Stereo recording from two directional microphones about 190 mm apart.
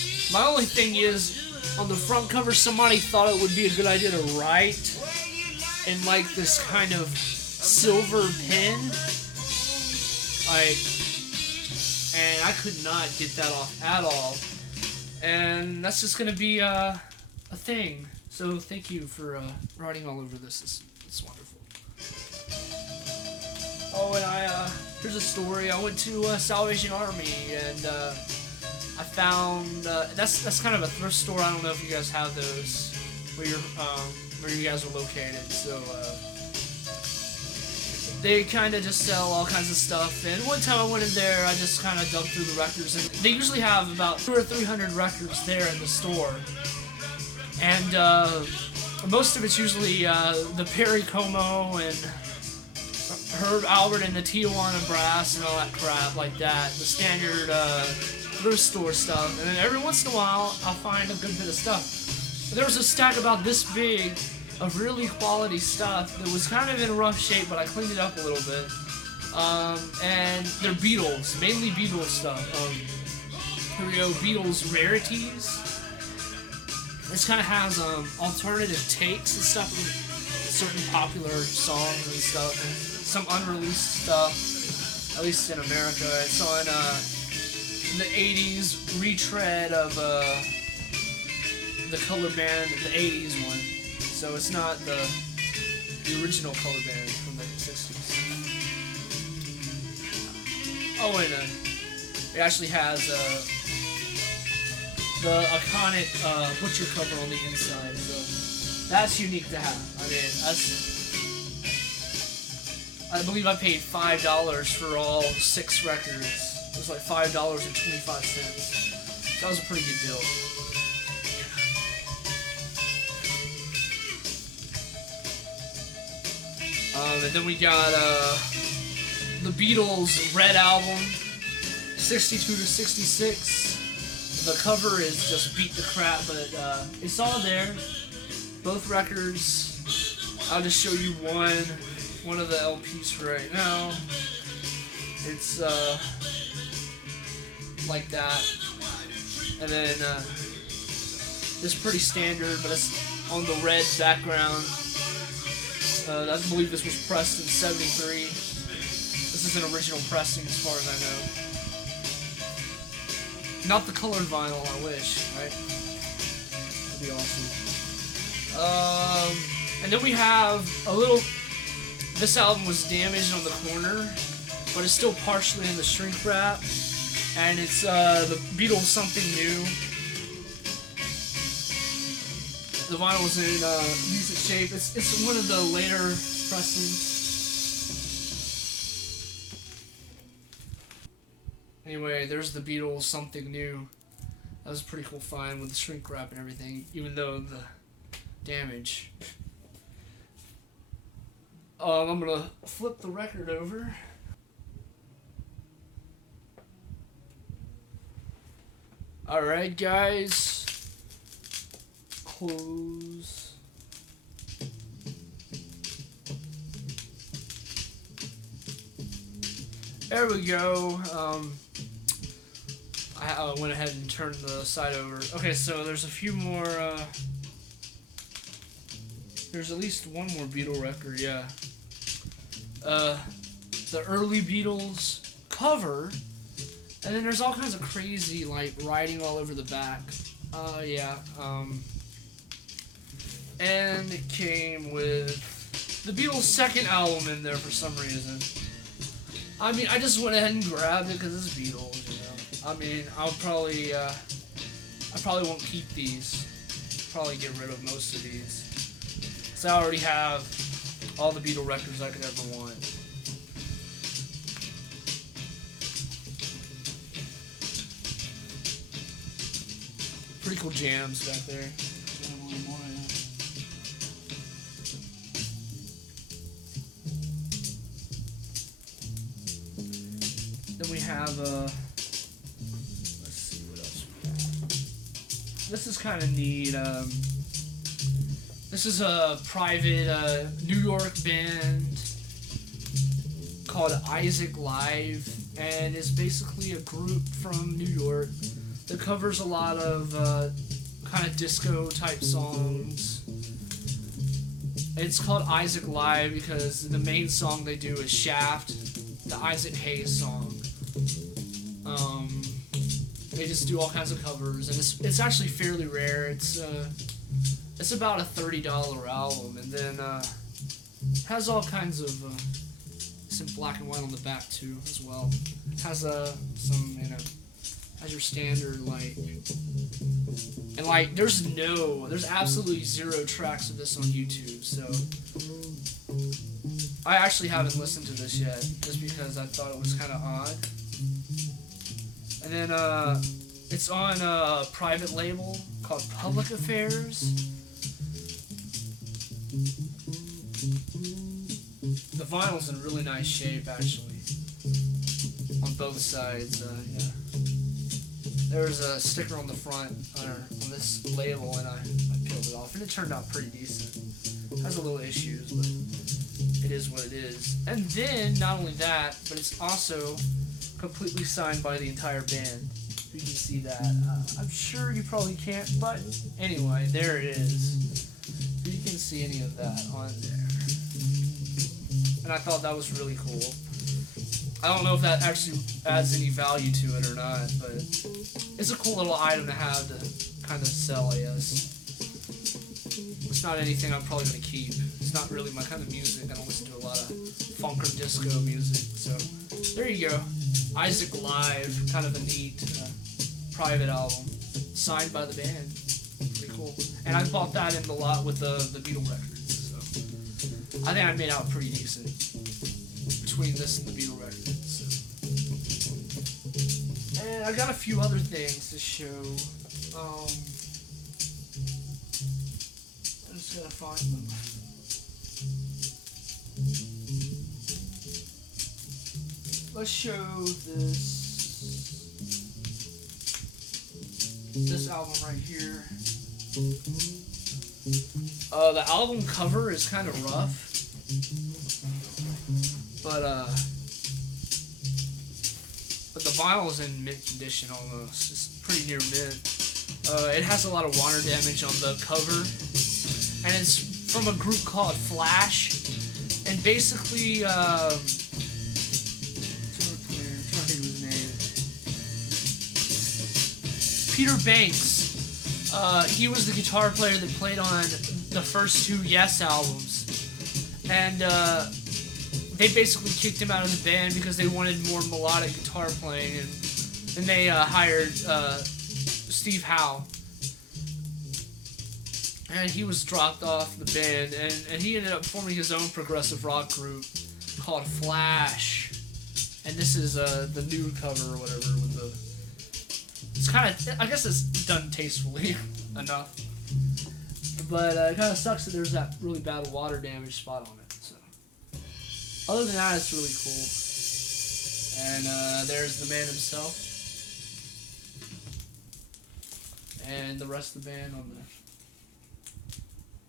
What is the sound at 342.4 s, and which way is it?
Speech, 20° left (ahead or behind).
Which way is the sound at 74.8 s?
25° left (ahead or behind).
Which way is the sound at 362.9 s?
20° left (ahead or behind).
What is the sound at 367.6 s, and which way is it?
Speech, 15° left (ahead or behind).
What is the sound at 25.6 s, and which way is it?
Speech, 25° left (ahead or behind).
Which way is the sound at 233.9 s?
25° left (ahead or behind).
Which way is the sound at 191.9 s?
15° left (ahead or behind).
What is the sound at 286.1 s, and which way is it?
Music, 15° left (ahead or behind).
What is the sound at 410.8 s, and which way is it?
Speech, 20° left (ahead or behind).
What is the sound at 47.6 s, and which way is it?
Speech, 20° left (ahead or behind).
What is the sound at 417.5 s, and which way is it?
Speech, 15° left (ahead or behind).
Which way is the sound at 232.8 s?
25° left (ahead or behind).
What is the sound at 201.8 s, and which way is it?
Speech, 10° left (ahead or behind).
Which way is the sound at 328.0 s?
25° left (ahead or behind).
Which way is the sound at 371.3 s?
20° left (ahead or behind).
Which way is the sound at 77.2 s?
25° left (ahead or behind).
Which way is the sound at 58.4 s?
20° left (ahead or behind).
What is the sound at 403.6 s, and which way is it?
Speech, 20° left (ahead or behind).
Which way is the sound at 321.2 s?
20° left (ahead or behind).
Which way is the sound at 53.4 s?
25° left (ahead or behind).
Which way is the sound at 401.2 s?
25° left (ahead or behind).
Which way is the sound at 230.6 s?
20° left (ahead or behind).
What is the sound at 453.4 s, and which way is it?
Music, 20° left (ahead or behind).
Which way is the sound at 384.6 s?
20° left (ahead or behind).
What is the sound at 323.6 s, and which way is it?
Speech, 30° left (ahead or behind).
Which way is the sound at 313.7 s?
20° left (ahead or behind).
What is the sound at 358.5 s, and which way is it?
Speech, 25° left (ahead or behind).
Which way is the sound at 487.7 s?
25° left (ahead or behind).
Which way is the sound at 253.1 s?
25° left (ahead or behind).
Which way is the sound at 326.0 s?
20° left (ahead or behind).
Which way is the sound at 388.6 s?
20° left (ahead or behind).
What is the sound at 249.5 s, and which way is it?
Speech, 25° left (ahead or behind).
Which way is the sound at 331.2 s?
25° left (ahead or behind).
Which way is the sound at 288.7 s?
20° left (ahead or behind).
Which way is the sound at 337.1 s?
20° left (ahead or behind).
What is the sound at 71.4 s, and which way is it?
Speech, 20° left (ahead or behind).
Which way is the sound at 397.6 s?
20° left (ahead or behind).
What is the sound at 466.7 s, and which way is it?
Speech, 20° left (ahead or behind).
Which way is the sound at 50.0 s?
20° left (ahead or behind).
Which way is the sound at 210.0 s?
20° left (ahead or behind).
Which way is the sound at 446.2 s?
20° left (ahead or behind).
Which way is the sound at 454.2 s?
20° left (ahead or behind).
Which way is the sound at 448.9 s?
25° left (ahead or behind).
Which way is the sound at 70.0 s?
20° left (ahead or behind).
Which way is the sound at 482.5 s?
20° left (ahead or behind).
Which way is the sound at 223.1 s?
20° left (ahead or behind).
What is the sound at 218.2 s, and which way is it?
Music, centre (ahead or behind).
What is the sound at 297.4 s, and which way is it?
Speech, 25° left (ahead or behind).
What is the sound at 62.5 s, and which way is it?
Speech, 25° left (ahead or behind).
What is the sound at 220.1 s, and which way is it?
Speech, 20° left (ahead or behind).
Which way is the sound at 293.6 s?
20° left (ahead or behind).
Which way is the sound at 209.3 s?
15° left (ahead or behind).